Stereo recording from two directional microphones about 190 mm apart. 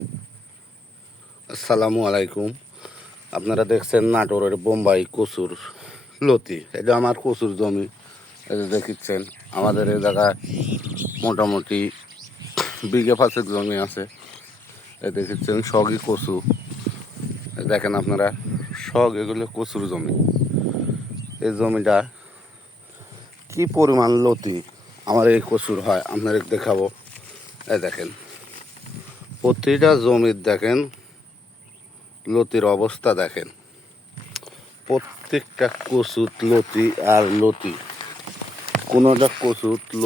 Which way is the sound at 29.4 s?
5° right (ahead or behind).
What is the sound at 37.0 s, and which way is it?
Speech, 15° right (ahead or behind).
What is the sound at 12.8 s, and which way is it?
Speech, 15° left (ahead or behind).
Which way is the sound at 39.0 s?
25° right (ahead or behind).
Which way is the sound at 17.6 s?
5° left (ahead or behind).